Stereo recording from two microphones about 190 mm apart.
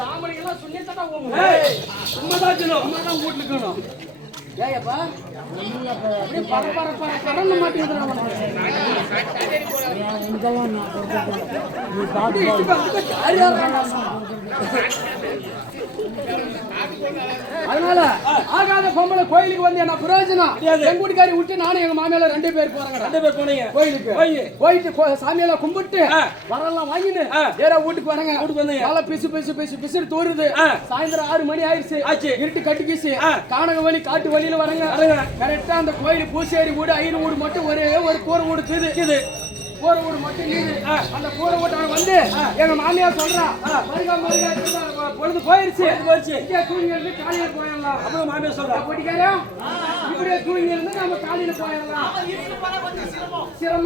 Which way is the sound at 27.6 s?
15° right (ahead or behind).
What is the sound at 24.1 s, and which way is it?
A man's voice, 15° right (ahead or behind).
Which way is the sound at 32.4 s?
20° right (ahead or behind).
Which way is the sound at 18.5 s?
15° right (ahead or behind).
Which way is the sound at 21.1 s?
25° right (ahead or behind).